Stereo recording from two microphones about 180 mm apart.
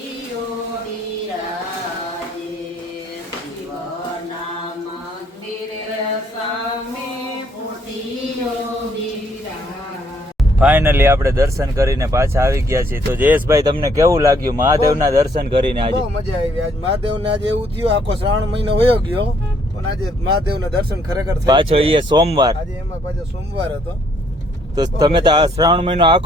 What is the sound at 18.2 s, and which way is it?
A man's voice, 30° right (ahead or behind).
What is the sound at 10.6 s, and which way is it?
Speech, 10° right (ahead or behind).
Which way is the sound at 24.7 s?
20° right (ahead or behind).